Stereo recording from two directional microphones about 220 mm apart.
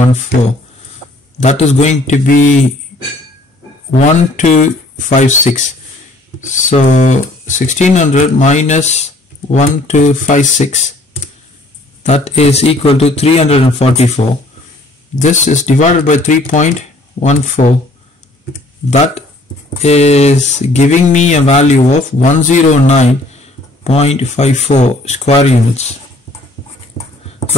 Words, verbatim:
one four. That is going to be one two five six. So sixteen hundred minus one two five six, that is equal to three hundred forty-four. This is divided by three point one four. That is giving me a value of one hundred nine point five four square units.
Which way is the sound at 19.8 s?
30° left (ahead or behind).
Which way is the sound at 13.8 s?
30° left (ahead or behind).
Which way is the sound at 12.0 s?
30° left (ahead or behind).